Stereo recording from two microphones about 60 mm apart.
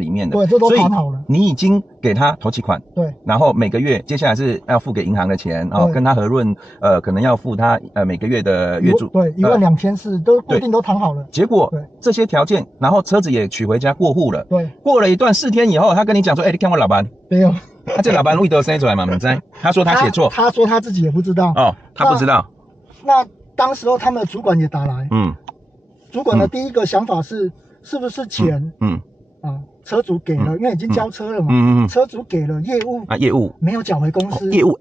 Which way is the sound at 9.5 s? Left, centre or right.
Left.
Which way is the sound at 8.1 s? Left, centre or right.
Left.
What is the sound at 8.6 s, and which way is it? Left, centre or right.
Speech, centre.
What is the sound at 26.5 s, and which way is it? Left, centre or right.
Speech, left.